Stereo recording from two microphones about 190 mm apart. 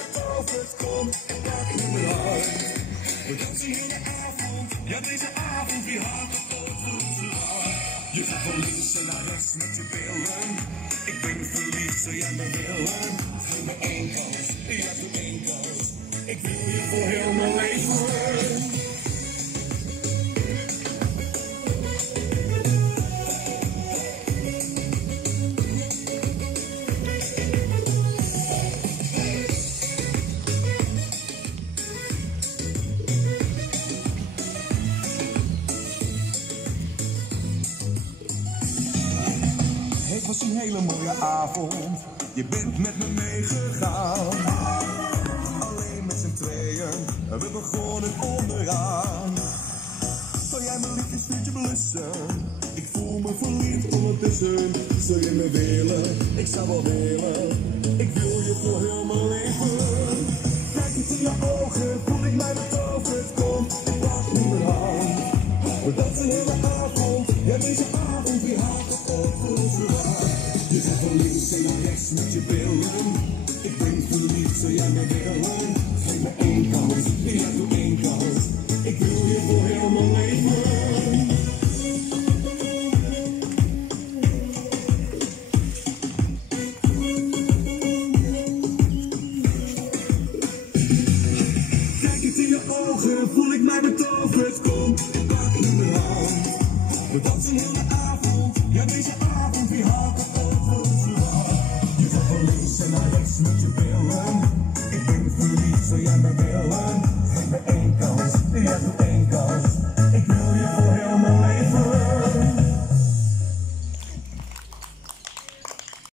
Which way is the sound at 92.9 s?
45° left (ahead or behind).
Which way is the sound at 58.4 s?
30° right (ahead or behind).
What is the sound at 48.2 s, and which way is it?
Music, 15° left (ahead or behind).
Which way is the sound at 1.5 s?
50° left (ahead or behind).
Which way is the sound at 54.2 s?
45° right (ahead or behind).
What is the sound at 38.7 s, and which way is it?
Music, 35° right (ahead or behind).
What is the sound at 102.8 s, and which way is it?
Music, 25° left (ahead or behind).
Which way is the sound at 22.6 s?
50° right (ahead or behind).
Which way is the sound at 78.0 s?
40° left (ahead or behind).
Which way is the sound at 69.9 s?
65° left (ahead or behind).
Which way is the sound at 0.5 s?
40° left (ahead or behind).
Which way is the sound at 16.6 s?
50° right (ahead or behind).